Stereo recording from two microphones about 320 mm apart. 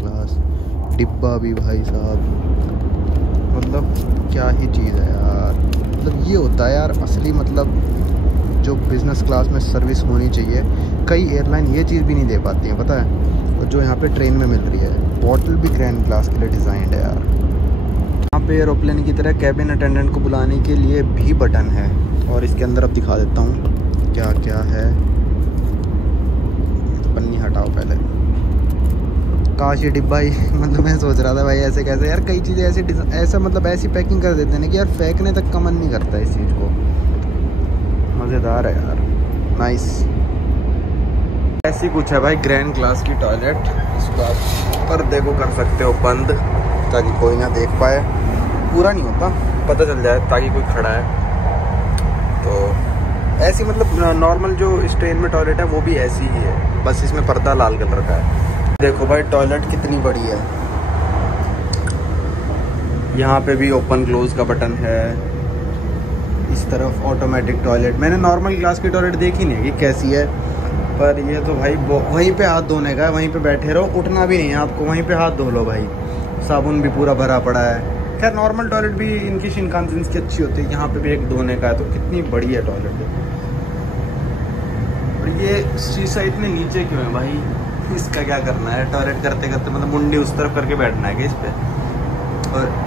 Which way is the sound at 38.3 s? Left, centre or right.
Centre.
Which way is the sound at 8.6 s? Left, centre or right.
Centre.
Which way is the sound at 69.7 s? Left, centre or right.
Centre.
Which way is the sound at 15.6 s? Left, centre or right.
Centre.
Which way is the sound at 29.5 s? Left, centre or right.
Centre.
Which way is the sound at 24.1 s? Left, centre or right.
Centre.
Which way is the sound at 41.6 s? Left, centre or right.
Centre.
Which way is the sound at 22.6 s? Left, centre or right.
Centre.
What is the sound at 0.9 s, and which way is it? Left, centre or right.
Speech, centre.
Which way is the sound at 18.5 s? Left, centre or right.
Centre.